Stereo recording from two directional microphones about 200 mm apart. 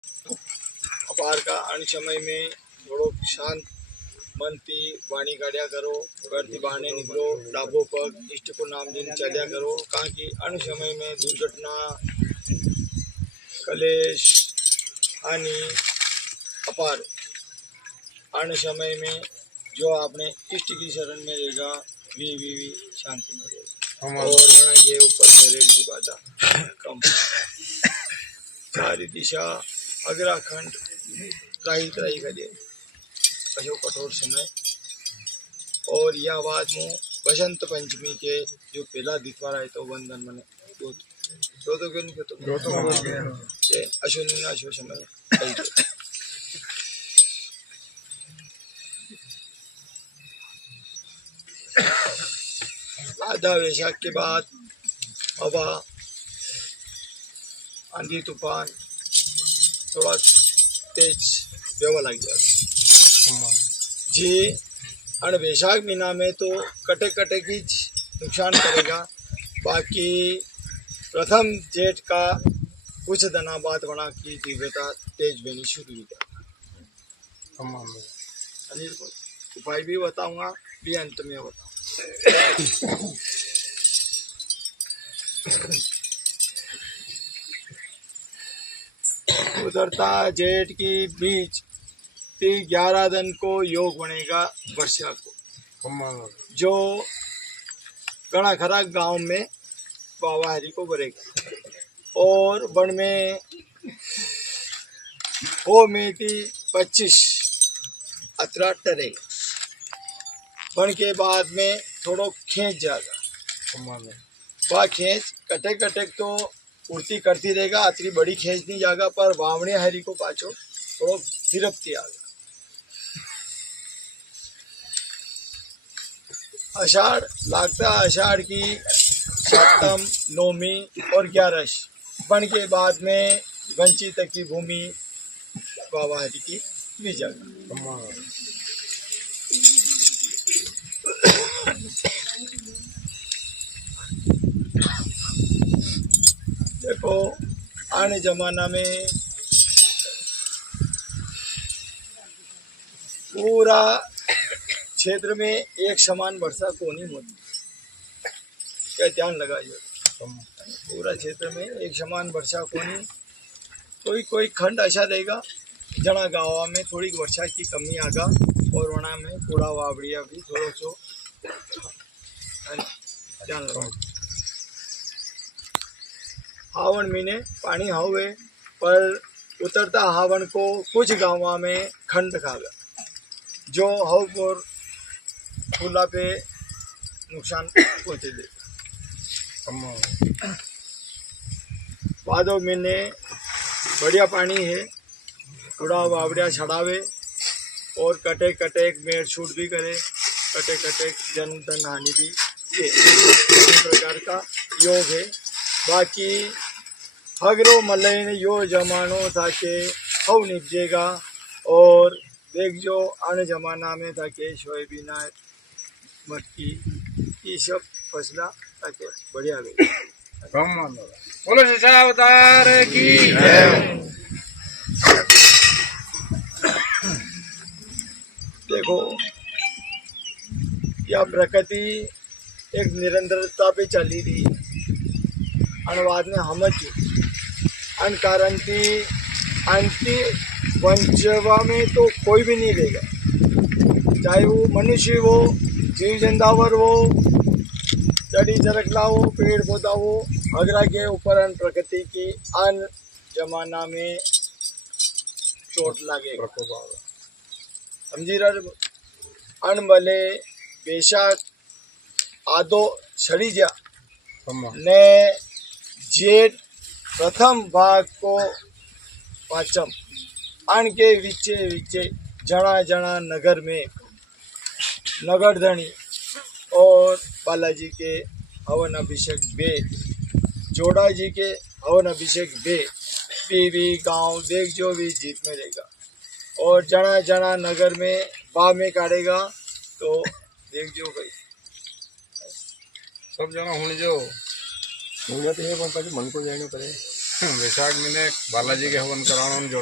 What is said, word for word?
अपार का अण समय में थोड़ो शांत मन थी वाणी काढ़िया करो, घर थी बहाने निकलो, डाबो पग इष्ट को नाम दिन चलिया करो। कहाँ की अण समय में दुर्घटना, कलेश, हानि अपार। अण समय में जो आपने इष्ट की शरण में रहेगा वी वी वी शांति में रहेगा। और घना के ऊपर शरीर की बाधा कम। सारी दिशा अग्राखंड त्राही त्राही करे कहो कठोर समय। और यह बात मु बसंत पंचमी के जो पहला दिखवा रहा है तो वंदन मने दो दो तो क्यों नहीं तो दो तो ये अश्विनी ना अश्व समय आधा वैशाख के बाद हवा, आंधी, तूफान थोड़ा तेज व्यवहार लग गया जी। अण वैशाख महीना में तो कटे कटे की नुकसान करेगा। बाकी प्रथम जेठ का कुछ दिनों बाद वना की तीव्रता तेज बनी शुरू हो जाएगी। उपाय भी बताऊंगा भी अंत में बताऊंगा। उतरता जेठ की बीच ग्यारह दिन को योग बनेगा वर्षा को, जो घना खरा गांव में बावाहरी को बनेगा। और वन में वो में थी पच्चीस अतरा टरेगा। वन के बाद में थोड़ो खींच जाएगा। वह खींच कटे कटे तो पूर्ति करती रहेगा, अतरी बड़ी खींच नहीं जाएगा। पर वावणे हरी को पाछो थोड़ो गिरफ्ती आएगा। आषाढ़ लागता आषाढ़ की सातम, नौमी और ग्यारस बन के बाद में वंचित की भूमि बावाहरी की भी जाएगा। देखो आने जमाना में पूरा क्षेत्र में एक समान वर्षा को नहीं होती, क्या ध्यान लगाइए। पूरा क्षेत्र में एक समान वर्षा को नहीं, कोई कोई खंड ऐसा रहेगा जना गाँव में थोड़ी वर्षा की कमी आगा और वना में कूड़ा वावड़िया भी थोड़ा सो ध्यान लगाओ। हावन महीने पानी हुए पर उतरता हावन को कुछ गाँव में खंड खागा, जो हव पर फूला पे नुकसान पहुँचे देगा। भादव महीने बढ़िया पानी है, कूड़ा वावड़िया छड़ावे और कटे कटे मेड़ छूट भी करे, कटे कटे जन धन हानि भी ये इस प्रकार का योग है। बाकी हगरो मलैन यो जमानो था के हव निपजेगा। और देख जो आने जमाना में था के सोयाबीन मक्की ये सब फसला ताकि बढ़िया गई। बोलो अवतार की देखो यह प्रकृति एक निरंतरता पे चली रही है। अणवाद ने हम अन कारण की अंति वंचवा में तो कोई भी नहीं रहेगा, चाहे वो मनुष्य हो, जीव जंतावर हो, चढ़ी चरकला हो, पेड़ पौधा हो। अगरा के ऊपर अन प्रकृति की अन जमाना में चोट लगेगा, समझी रहे। अन भले बेशक आदो छड़ी जा ने जेठ प्रथम भाग को पाचम अन के विचे विचे जना जना नगर में नगरधनी और बालाजी के हवन अभिषेक बे, जोड़ा जी के हवन अभिषेक बे पीवी गांव देख जो भी जीत में रहेगा। और जना जना नगर में बा में काटेगा तो देख जो भाई सब जना होने जो मन को जाने पड़े। वैशाख महीने बालाजी के हवन कराना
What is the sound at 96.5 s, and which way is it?
Speech, 10° right (ahead or behind).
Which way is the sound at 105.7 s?
10° right (ahead or behind).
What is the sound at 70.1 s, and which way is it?
Speech, 45° right (ahead or behind).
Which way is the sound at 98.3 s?
10° right (ahead or behind).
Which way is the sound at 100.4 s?
10° right (ahead or behind).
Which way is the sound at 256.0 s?
10° right (ahead or behind).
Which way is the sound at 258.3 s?
10° right (ahead or behind).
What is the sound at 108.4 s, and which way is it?
Speech, 15° right (ahead or behind).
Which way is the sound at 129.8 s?
15° right (ahead or behind).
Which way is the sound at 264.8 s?
10° right (ahead or behind).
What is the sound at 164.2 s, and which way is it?
Speech, 15° right (ahead or behind).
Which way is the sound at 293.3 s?
40° left (ahead or behind).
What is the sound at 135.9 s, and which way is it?
Speech, 15° right (ahead or behind).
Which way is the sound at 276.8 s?
15° right (ahead or behind).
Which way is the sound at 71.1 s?
15° right (ahead or behind).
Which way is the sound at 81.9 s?
50° right (ahead or behind).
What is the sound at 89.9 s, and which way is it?
Speech, 10° right (ahead or behind).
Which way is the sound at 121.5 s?
15° right (ahead or behind).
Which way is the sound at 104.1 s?
10° right (ahead or behind).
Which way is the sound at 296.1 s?
35° left (ahead or behind).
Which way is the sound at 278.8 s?
15° right (ahead or behind).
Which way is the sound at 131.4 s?
10° right (ahead or behind).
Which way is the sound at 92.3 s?
10° right (ahead or behind).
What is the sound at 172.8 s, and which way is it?
Speech, 45° right (ahead or behind).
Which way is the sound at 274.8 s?
30° right (ahead or behind).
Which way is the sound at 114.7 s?
15° right (ahead or behind).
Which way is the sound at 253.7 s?
15° right (ahead or behind).